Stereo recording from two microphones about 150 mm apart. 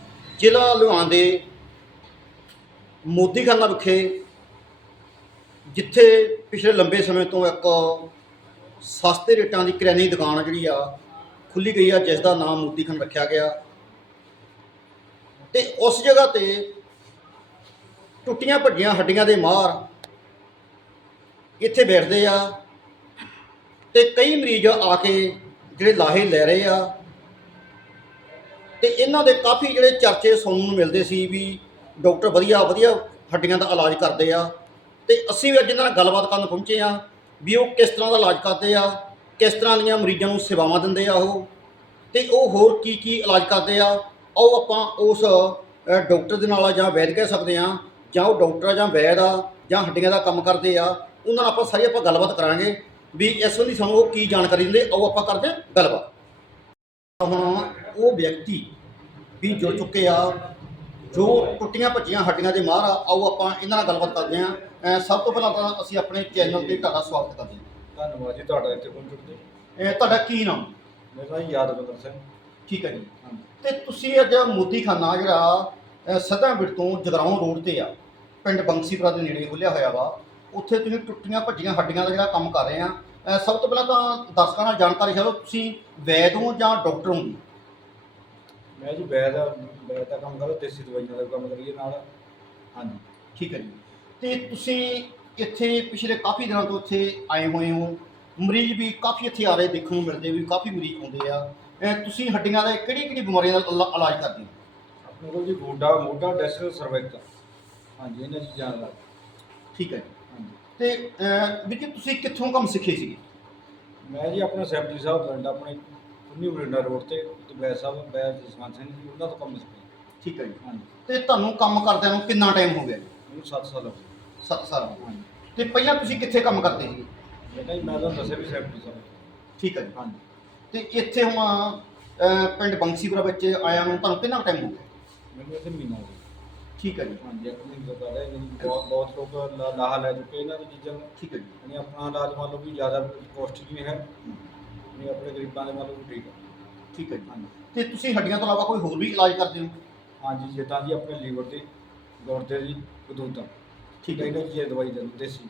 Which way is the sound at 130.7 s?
20° left (ahead or behind).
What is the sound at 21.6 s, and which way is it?
A man's voice, 15° left (ahead or behind).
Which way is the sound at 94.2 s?
20° left (ahead or behind).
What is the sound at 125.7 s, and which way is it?
A man's voice, 20° left (ahead or behind).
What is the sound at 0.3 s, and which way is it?
A man's voice, 15° left (ahead or behind).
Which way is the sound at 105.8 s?
5° right (ahead or behind).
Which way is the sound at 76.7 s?
25° left (ahead or behind).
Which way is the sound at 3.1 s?
15° left (ahead or behind).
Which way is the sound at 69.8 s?
20° left (ahead or behind).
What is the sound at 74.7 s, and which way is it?
A man's voice, 25° left (ahead or behind).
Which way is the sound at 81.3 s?
20° left (ahead or behind).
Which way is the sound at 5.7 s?
15° left (ahead or behind).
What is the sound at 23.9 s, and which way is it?
Speech, 15° left (ahead or behind).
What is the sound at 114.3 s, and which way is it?
A man's voice, 5° right (ahead or behind).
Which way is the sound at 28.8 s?
15° left (ahead or behind).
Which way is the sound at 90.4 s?
Centre (ahead or behind).